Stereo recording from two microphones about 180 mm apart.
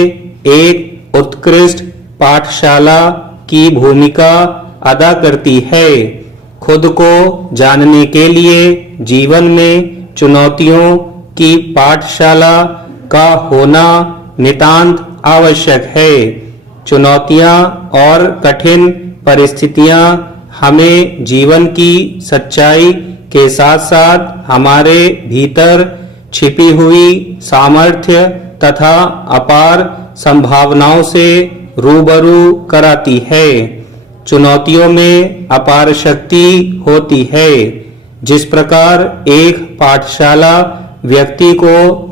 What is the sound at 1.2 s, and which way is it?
A man's voice, 20° left (ahead or behind).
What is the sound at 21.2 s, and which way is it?
Speech, 25° left (ahead or behind).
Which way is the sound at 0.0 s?
25° left (ahead or behind).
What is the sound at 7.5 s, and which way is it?
A man's voice, 25° left (ahead or behind).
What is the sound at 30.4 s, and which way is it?
Speech, 20° left (ahead or behind).